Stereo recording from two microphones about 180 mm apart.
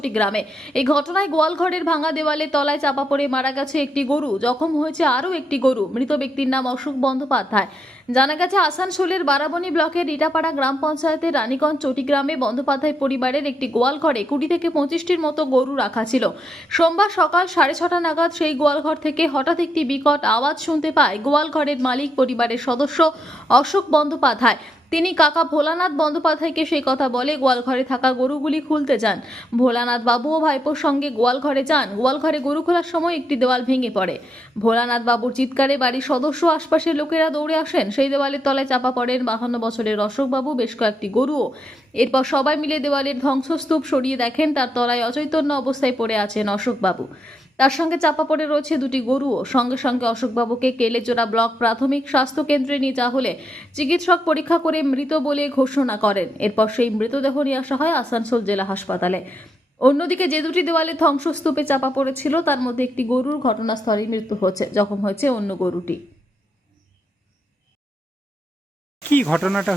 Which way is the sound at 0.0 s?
5° left (ahead or behind).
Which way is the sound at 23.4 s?
5° left (ahead or behind).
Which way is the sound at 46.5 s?
5° left (ahead or behind).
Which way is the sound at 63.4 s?
25° left (ahead or behind).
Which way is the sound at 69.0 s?
5° left (ahead or behind).